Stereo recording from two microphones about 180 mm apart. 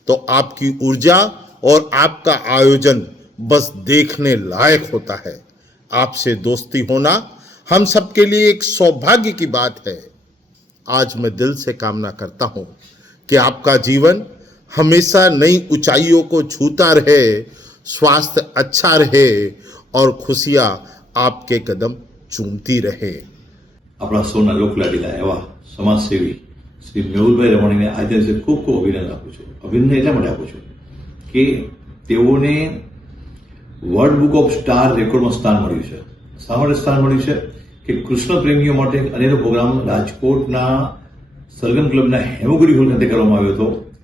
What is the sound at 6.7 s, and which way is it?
Speech, 20° right (ahead or behind).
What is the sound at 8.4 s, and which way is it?
Speech, 20° right (ahead or behind).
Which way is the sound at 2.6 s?
15° right (ahead or behind).